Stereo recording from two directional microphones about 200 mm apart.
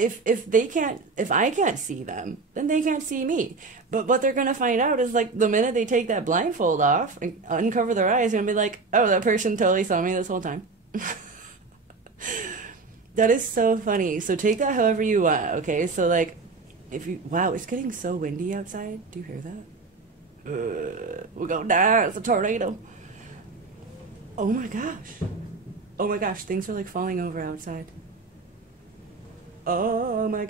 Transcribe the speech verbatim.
if if they can't, if I can't see them, then they can't see me. But what they're gonna find out is, like, the minute they take that blindfold off and uncover their eyes, they're gonna be like, oh, that person totally saw me this whole time. That is so funny. So take that however you want, okay? So, like, if you, wow, it's getting so windy outside. Do you hear that? Uh, we're gonna die. It's a tornado. Oh my gosh. Oh my gosh, things are, like, falling over outside. Oh my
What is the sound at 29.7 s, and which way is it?
Speech, 45° right (ahead or behind).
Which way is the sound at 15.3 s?
40° right (ahead or behind).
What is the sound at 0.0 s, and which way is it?
Speech, 40° right (ahead or behind).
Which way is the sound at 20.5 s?
40° right (ahead or behind).